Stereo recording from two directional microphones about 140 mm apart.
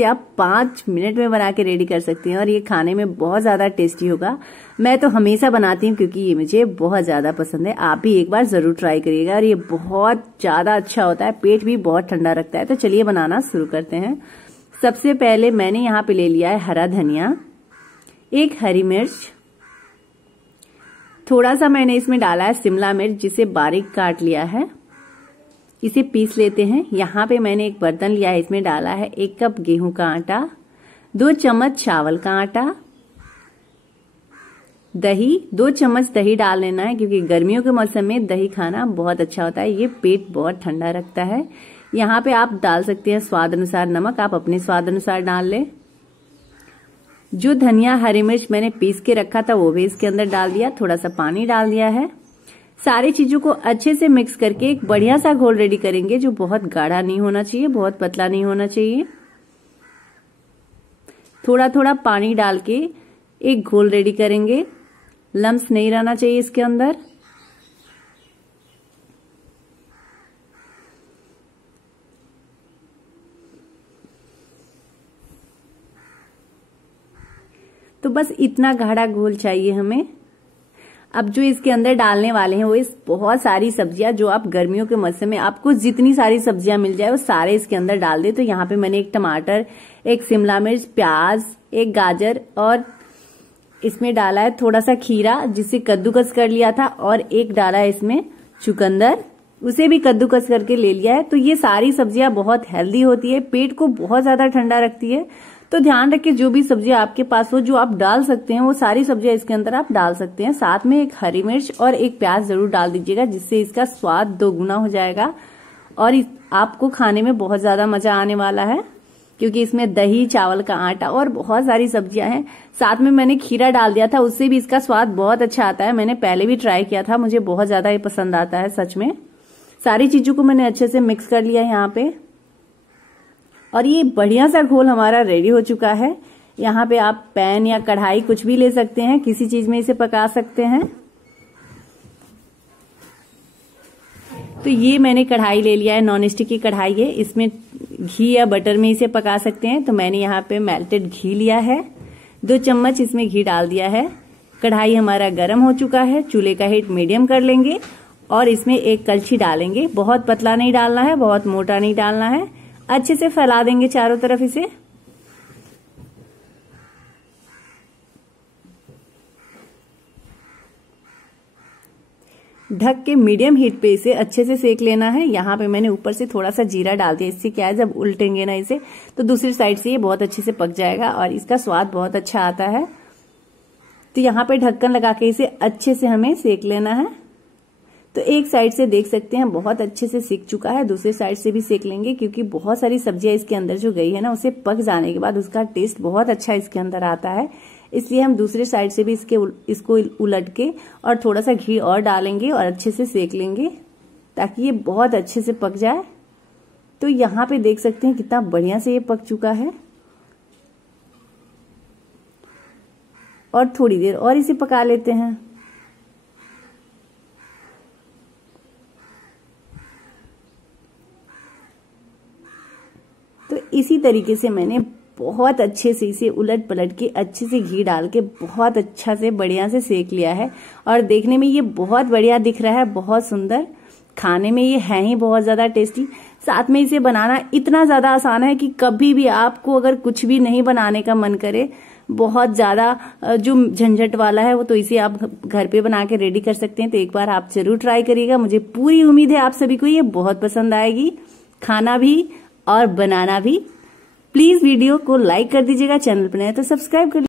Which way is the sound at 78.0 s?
15° left (ahead or behind).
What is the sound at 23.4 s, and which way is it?
A woman's voice, 10° left (ahead or behind).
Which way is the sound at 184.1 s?
15° left (ahead or behind).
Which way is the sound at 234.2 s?
10° left (ahead or behind).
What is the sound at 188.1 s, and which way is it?
A woman's voice, 15° left (ahead or behind).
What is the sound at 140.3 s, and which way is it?
A woman's voice, 15° left (ahead or behind).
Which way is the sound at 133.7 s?
10° left (ahead or behind).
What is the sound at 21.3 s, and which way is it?
A woman's voice, 10° left (ahead or behind).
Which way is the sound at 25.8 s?
5° left (ahead or behind).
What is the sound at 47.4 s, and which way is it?
A woman's voice, 10° left (ahead or behind).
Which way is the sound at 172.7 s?
15° left (ahead or behind).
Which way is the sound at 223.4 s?
20° left (ahead or behind).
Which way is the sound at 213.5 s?
20° left (ahead or behind).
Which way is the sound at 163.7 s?
15° left (ahead or behind).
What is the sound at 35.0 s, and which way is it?
A woman's voice, 10° left (ahead or behind).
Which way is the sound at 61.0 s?
10° left (ahead or behind).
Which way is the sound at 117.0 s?
15° left (ahead or behind).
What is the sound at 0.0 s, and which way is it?
A woman's voice, 15° left (ahead or behind).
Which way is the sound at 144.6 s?
10° left (ahead or behind).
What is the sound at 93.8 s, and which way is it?
A woman's voice, 10° left (ahead or behind).